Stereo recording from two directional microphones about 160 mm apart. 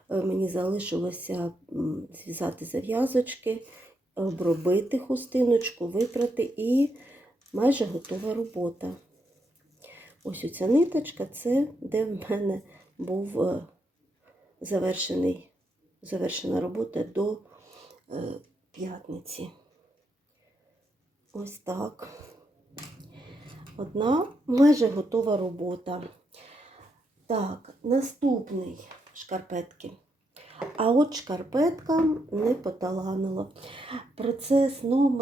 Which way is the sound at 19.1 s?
40° right (ahead or behind).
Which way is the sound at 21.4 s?
15° right (ahead or behind).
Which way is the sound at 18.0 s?
40° right (ahead or behind).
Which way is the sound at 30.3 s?
40° right (ahead or behind).